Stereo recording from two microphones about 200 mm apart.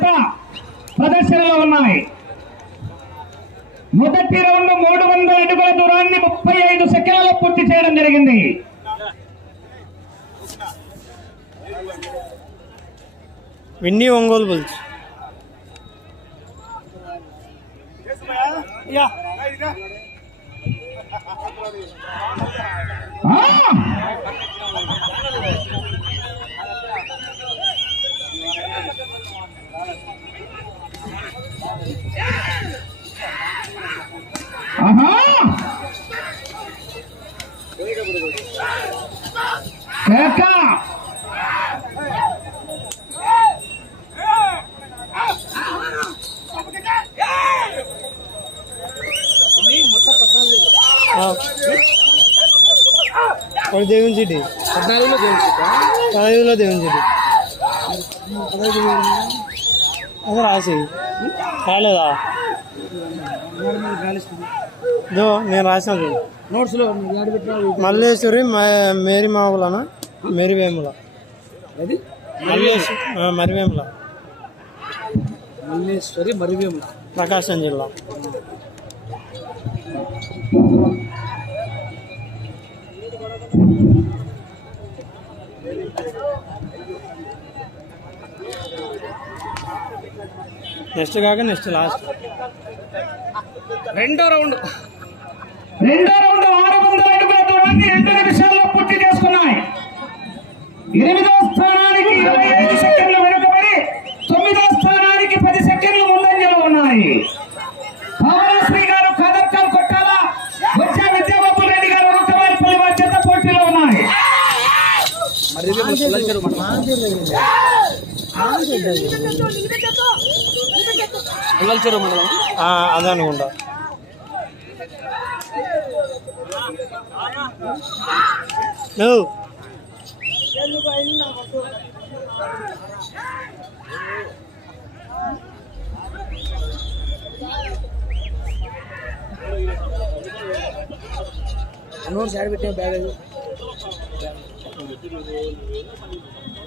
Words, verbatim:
ప్రదర్శనలో ఉన్నాయి. మొదటి రౌండ్ మూడు వందల అడుగుల దూరాన్ని ముప్పై ఐదు సెకండ్లలో పూర్తి చేయడం జరిగింది. విన్నీ ఒంగోలు బుల్స్ దేవుని సిటీ పద్నాలుగులో దేవుని సిటీ పదహైదులో దేవుని సిటీ అదే రాసి రాలేదా? దో నేను రాసాను నోట్స్లో. మల్లేశ్వరి మేరీ మావులనా మేరీ వేముల అది మల్లేశ్వరి మరివేముల మల్లేశ్వరి మరివేముల ప్రకాశం జిల్లా. నెక్స్ట్ కాక నెక్స్ట్ లాస్ట్ రెండో రౌండ్ రెండో రౌండ్ ఆరు వందల అడుగుల దూరాన్ని రెండు నిమిషాల్లో పూర్తి చేసుకున్నాయి. ఎనిమిదో స్థానానికి ఇరవై ఐదు సెకండ్లు వెనుకబడి తొమ్మిదో స్థానానికి పది సెకండ్లు ముందంజలో ఉన్నాయి. భావనశ్రీ గారు కదర్కల్ కొట్టాల, వచ్చే విద్యాబాబు రెడ్డి గారు రుకవారిపల్లి వారి చేత పోటీలో ఉన్నాయి. అదే అనుకుంటా. నోట్స్ యాడ్ పెట్టే బ్యాగ్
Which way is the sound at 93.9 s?
55° left (ahead or behind).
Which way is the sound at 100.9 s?
55° left (ahead or behind).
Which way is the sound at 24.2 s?
35° right (ahead or behind).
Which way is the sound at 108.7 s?
55° left (ahead or behind).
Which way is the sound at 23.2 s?
50° right (ahead or behind).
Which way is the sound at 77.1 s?
25° left (ahead or behind).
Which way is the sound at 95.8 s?
55° left (ahead or behind).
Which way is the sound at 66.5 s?
55° left (ahead or behind).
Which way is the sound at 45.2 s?
5° left (ahead or behind).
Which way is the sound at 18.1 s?
35° right (ahead or behind).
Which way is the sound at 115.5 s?
15° left (ahead or behind).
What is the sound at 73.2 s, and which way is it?
Speech, 30° left (ahead or behind).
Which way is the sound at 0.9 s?
45° right (ahead or behind).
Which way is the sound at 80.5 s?
50° left (ahead or behind).